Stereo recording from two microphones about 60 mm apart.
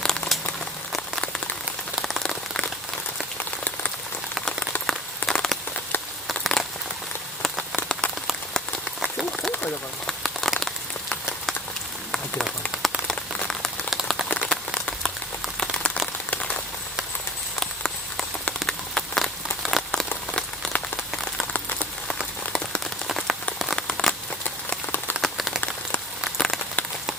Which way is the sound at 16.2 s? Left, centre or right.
Left.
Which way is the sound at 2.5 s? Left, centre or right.
Centre.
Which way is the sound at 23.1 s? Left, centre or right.
Centre.